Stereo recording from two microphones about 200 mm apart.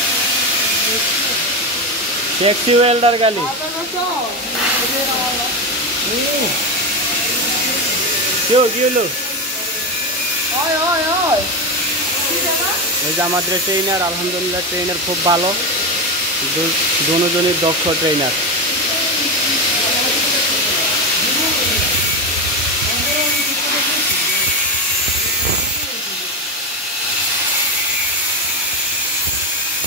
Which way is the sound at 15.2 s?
20° right (ahead or behind).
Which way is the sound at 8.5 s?
30° right (ahead or behind).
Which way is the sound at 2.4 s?
30° right (ahead or behind).